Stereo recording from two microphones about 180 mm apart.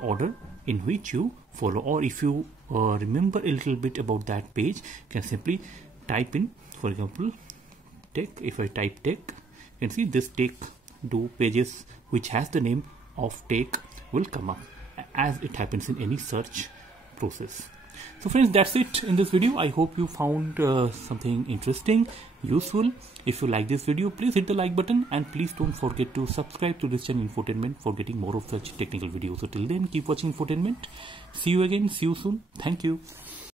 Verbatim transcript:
order in which you follow, or if you uh, remember a little bit about that page, you can simply type in, for example, tech. If I type tech, you can see this tech do pages which has the name of tech will come up, as it happens in any search process. So friends, that's it in this video. I hope you found uh, something interesting, useful. If you like this video, please hit the like button, and please don't forget to subscribe to this channel Infotainment for getting more of such technical videos. So till then, keep watching Infotainment. See you again, see you soon. Thank you.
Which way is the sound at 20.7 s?
35° right (ahead or behind).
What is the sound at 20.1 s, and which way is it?
Speech, 15° right (ahead or behind).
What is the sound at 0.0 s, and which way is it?
Speech, 40° right (ahead or behind).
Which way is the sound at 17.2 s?
45° right (ahead or behind).